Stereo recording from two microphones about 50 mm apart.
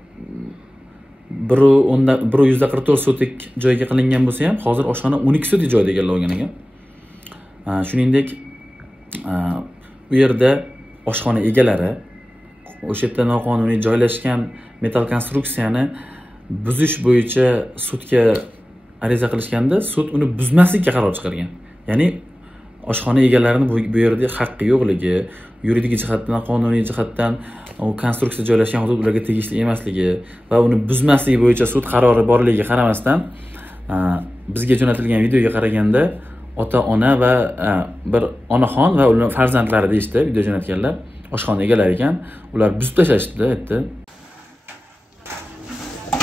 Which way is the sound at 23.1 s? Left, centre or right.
Right.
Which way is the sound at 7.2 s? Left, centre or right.
Right.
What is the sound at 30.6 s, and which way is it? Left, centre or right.
Speech, right.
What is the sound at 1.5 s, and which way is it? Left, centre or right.
Speech, right.